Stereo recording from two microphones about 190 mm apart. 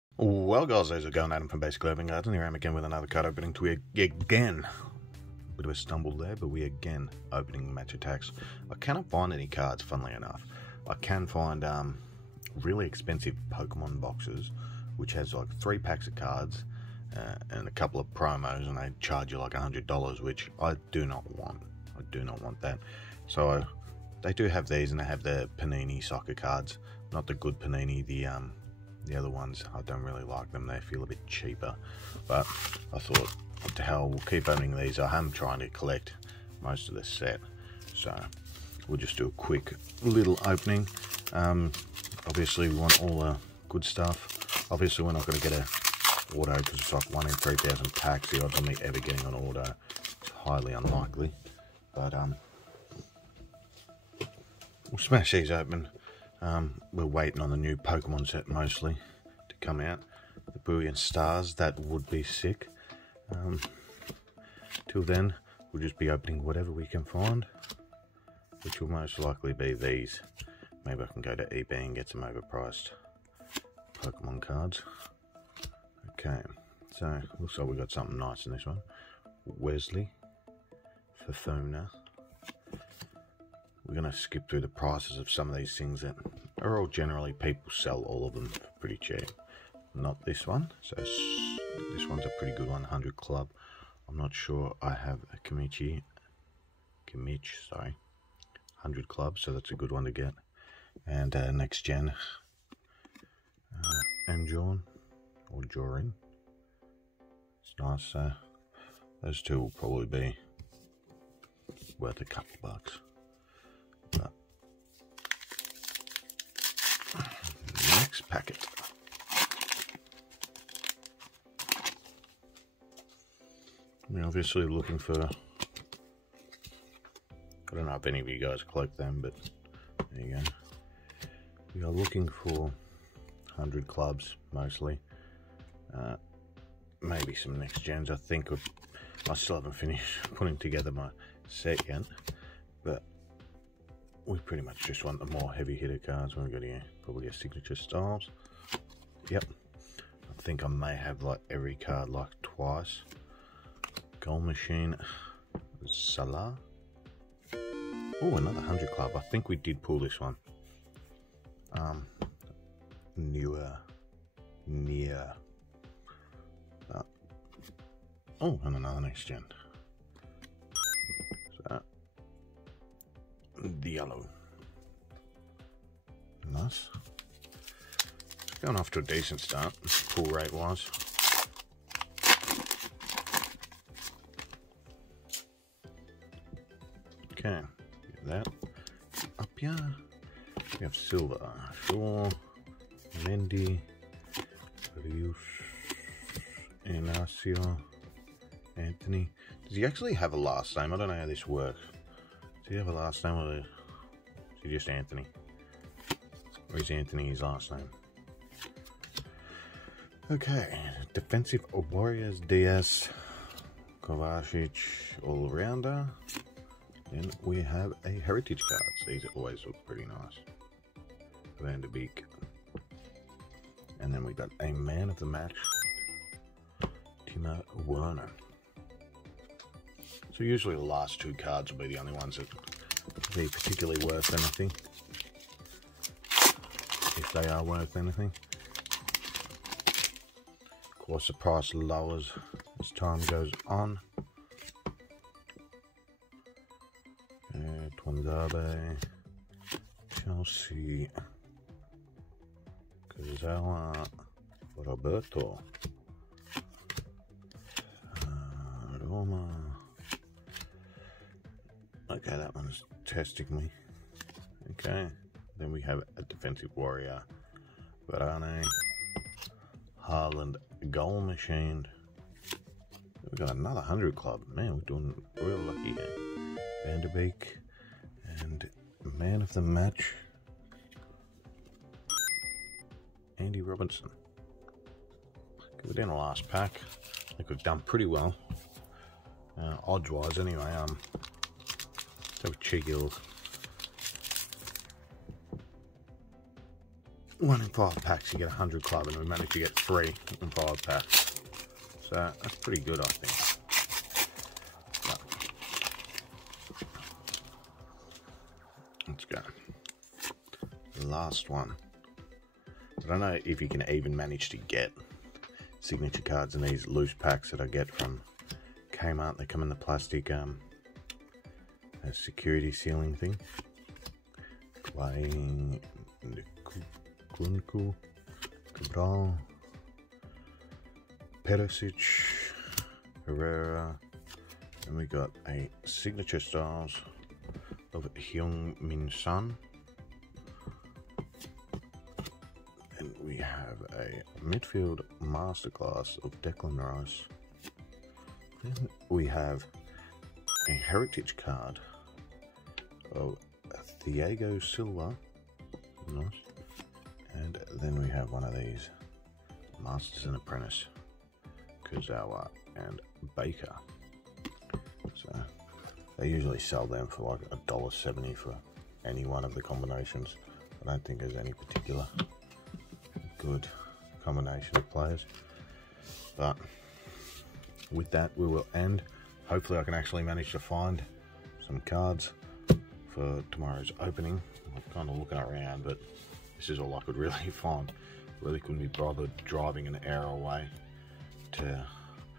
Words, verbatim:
Well guys, how's it going? Adam from Basic Urban Garden. Here I am again with another card opening to again. Bit of a stumble there, but we again opening match attacks. I cannot find any cards, funnily enough. I can find um, really expensive Pokemon boxes, which has like three packs of cards uh, and a couple of promos, and they charge you like a hundred dollars, which I do not want. I do not want that. So they do have these, and they have the Panini soccer cards, not the good Panini, the um. The other ones, I don't really like them. They feel a bit cheaper. But I thought, what the hell, we'll keep opening these. I am trying to collect most of the set. So we'll just do a quick little opening. Um, obviously, we want all the good stuff. Obviously, we're not going to get an auto because it's like one in three thousand packs. The odds of me ever getting an auto is highly unlikely. But um, we'll smash these open. Um, we're waiting on the new Pokemon set mostly to come out. The Brilliant Stars, that would be sick. Um, till then, we'll just be opening whatever we can find, which will most likely be these. Maybe I can go to eBay and get some overpriced Pokemon cards. Okay, so looks like we got something nice in this one. Wesley, Fafuna. We're going to skip through the prices of some of these things that are all generally, people sell all of them for pretty cheap. Not this one. So this one's a pretty good one, one hundred Club. I'm not sure I have a Kimichi. Kimmich, sorry. one hundred Club, so that's a good one to get. And uh, next gen. Uh, Anjorn, or Jorin. It's nice. Uh, those two will probably be worth a couple bucks. But next packet. We're obviously looking for, I don't know if any of you guys collect them, but there you go. We are looking for one hundred Clubs mostly. Uh, maybe some next gens. I think I still haven't finished putting together my set yet, but we pretty much just want the more heavy hitter cards. We've got here probably a Signature Styles. Yep, I think I may have like every card like twice. Goal Machine, Salah. Oh, another one hundred Club. I think we did pull this one. Um, newer, near. Uh, oh, and another next gen. So. The yellow. Nice. It's going off to a decent start, pull rate wise. Okay, get that. Up here, we have Silver, Shaw, Mendy, Rius, Inacio, Anthony. Does he actually have a last name? I don't know how this works. Does he have a last name or is he just Anthony? Or is Anthony his last name? Okay, defensive Warriors, Diaz, Kovacic, all-rounder. Then we have a heritage card. These always look pretty nice. Van der Beek. And then we got a man of the match, Timo Werner. So usually the last two cards will be the only ones that will be particularly worth anything. If they are worth anything. Of course the price lowers as time goes on. Uh, Twandabe, Chelsea, Kurzawa, Roberto, uh, Roma. Okay, that one's testing me. Okay, then we have a defensive warrior, Varane, Haaland, goal machine. We got another hundred club. Man, we're doing real lucky here. Van der Beek and man of the match, Andy Robertson. Okay, we're down the last pack. I think we've done pretty well, uh, odds wise anyway. Um, let's have a cheeky look. One in five packs you get a hundred club, and we managed to get three in five packs. So that's pretty good, I think. Let's go. Last one. I don't know if you can even manage to get signature cards in these loose packs that I get from Kmart. They come in the plastic um, security sealing thing. Playing the Kunku, Cabral, Perisic, Herrera, and we got a signature styles of Heung-min Son, and we have a midfield masterclass of Declan Rice. Then we have a heritage card of Thiago Silva, nice, and then we have one of these Masters and Apprentice, Kurzawa and Baker. So they usually sell them for like a dollar seventy for any one of the combinations. I don't think there's any particular good combination of players, but with that we will end. Hopefully I can actually manage to find some cards for tomorrow's opening. I'm kind of looking around, but this is all I could really find. Really couldn't be bothered driving an hour away to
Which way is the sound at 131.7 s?
15° left (ahead or behind).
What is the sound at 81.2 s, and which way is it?
Speech, 10° left (ahead or behind).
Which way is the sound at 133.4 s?
10° left (ahead or behind).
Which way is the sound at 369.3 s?
20° left (ahead or behind).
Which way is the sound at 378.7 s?
25° left (ahead or behind).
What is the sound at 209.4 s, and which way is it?
Speech, 10° left (ahead or behind).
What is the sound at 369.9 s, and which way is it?
Speech, 20° left (ahead or behind).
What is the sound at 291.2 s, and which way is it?
Crumpling, 5° left (ahead or behind).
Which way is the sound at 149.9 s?
10° left (ahead or behind).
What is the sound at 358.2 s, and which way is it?
Speech, 35° left (ahead or behind).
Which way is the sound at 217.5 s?
20° left (ahead or behind).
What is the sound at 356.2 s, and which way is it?
Speech, 10° left (ahead or behind).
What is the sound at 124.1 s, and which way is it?
Speech, centre (ahead or behind).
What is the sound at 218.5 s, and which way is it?
Speech, 5° left (ahead or behind).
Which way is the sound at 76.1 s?
10° left (ahead or behind).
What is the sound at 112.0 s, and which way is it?
Speech, 10° left (ahead or behind).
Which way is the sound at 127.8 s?
10° left (ahead or behind).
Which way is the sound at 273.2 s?
15° left (ahead or behind).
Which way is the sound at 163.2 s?
20° left (ahead or behind).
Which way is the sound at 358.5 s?
20° left (ahead or behind).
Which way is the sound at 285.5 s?
25° left (ahead or behind).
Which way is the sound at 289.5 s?
15° left (ahead or behind).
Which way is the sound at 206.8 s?
10° left (ahead or behind).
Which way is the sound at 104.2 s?
15° left (ahead or behind).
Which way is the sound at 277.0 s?
15° left (ahead or behind).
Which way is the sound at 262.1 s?
15° left (ahead or behind).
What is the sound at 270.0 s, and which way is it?
Speech, 15° left (ahead or behind).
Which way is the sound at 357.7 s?
35° left (ahead or behind).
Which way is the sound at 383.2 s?
5° left (ahead or behind).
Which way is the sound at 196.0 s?
10° left (ahead or behind).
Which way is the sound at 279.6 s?
20° left (ahead or behind).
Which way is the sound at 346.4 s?
15° left (ahead or behind).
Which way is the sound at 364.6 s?
20° left (ahead or behind).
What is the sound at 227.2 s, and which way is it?
Speech, 10° left (ahead or behind).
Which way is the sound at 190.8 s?
15° left (ahead or behind).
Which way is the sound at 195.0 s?
10° left (ahead or behind).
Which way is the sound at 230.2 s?
10° left (ahead or behind).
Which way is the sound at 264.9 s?
15° left (ahead or behind).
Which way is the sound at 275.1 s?
Centre (ahead or behind).